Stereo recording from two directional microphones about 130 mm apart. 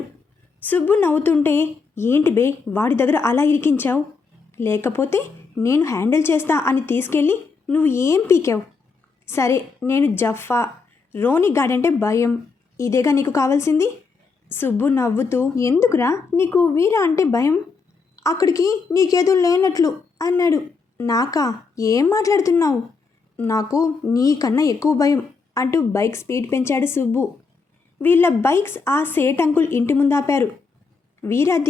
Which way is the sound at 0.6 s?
15° left (ahead or behind).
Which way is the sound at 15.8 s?
20° left (ahead or behind).